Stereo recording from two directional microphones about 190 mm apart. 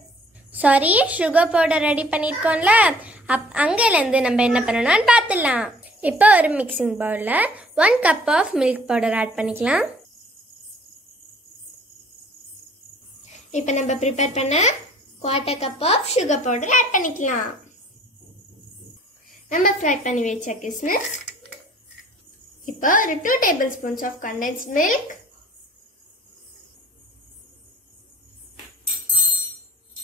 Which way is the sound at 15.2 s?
30° left (ahead or behind).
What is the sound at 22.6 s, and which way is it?
A woman's voice, 45° left (ahead or behind).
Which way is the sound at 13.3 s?
40° left (ahead or behind).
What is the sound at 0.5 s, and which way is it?
A woman's voice, 5° right (ahead or behind).